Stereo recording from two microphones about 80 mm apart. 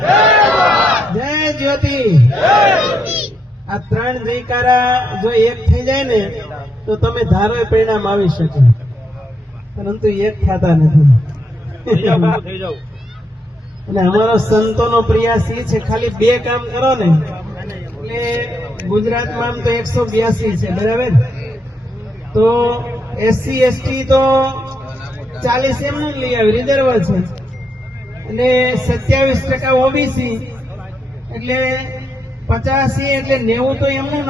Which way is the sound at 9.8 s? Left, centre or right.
Right.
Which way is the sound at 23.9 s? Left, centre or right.
Right.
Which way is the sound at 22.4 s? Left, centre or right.
Right.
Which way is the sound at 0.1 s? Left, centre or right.
Centre.